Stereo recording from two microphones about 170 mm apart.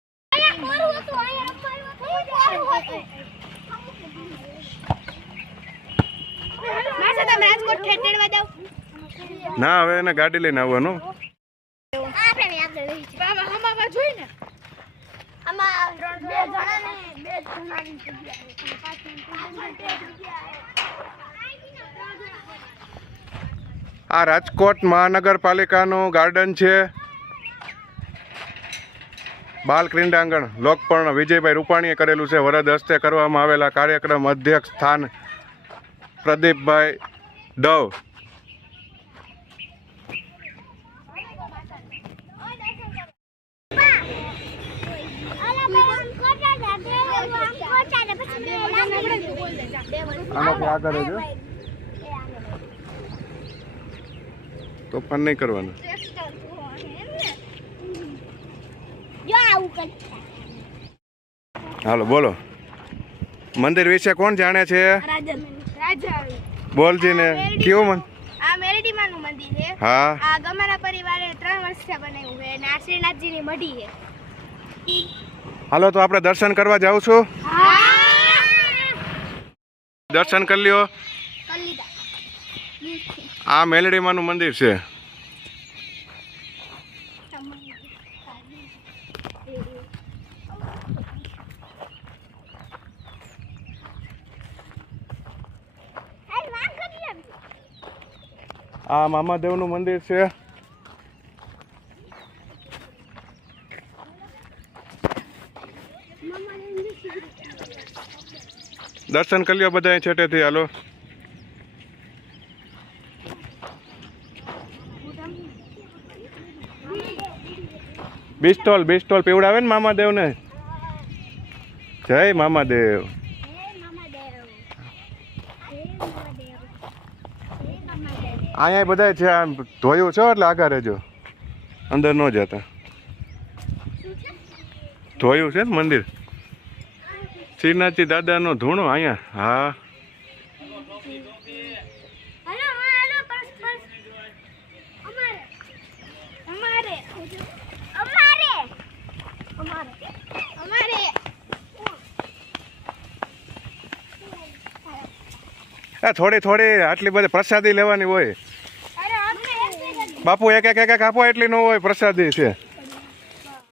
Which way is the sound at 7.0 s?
50° right (ahead or behind).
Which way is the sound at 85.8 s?
90° right.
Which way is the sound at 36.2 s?
10° right (ahead or behind).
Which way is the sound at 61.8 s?
5° left (ahead or behind).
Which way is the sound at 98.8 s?
5° left (ahead or behind).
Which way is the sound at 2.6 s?
10° right (ahead or behind).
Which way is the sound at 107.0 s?
90° right.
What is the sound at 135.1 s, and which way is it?
A man's voice, 10° right (ahead or behind).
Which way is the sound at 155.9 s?
20° right (ahead or behind).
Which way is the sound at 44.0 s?
45° left (ahead or behind).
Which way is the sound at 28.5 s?
75° right (ahead or behind).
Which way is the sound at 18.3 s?
60° right (ahead or behind).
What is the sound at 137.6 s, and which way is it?
A man's voice, 5° right (ahead or behind).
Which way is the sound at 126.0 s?
10° left (ahead or behind).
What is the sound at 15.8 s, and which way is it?
Speech, 10° right (ahead or behind).